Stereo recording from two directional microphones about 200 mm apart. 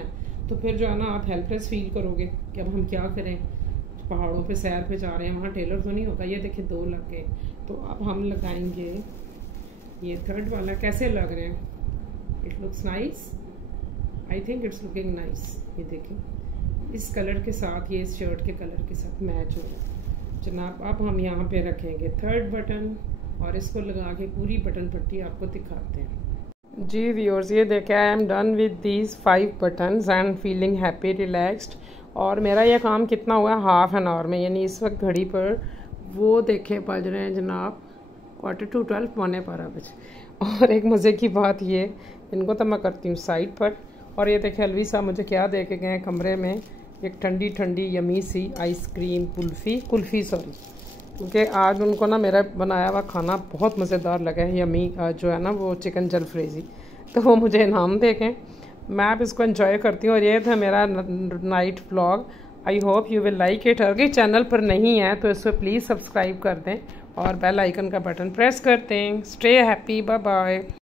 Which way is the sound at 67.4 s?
5° left (ahead or behind).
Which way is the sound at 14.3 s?
40° right (ahead or behind).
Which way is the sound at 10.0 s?
40° right (ahead or behind).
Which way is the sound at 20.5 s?
35° right (ahead or behind).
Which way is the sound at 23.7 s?
40° right (ahead or behind).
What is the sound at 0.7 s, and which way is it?
A woman's voice, 35° right (ahead or behind).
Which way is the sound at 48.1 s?
10° left (ahead or behind).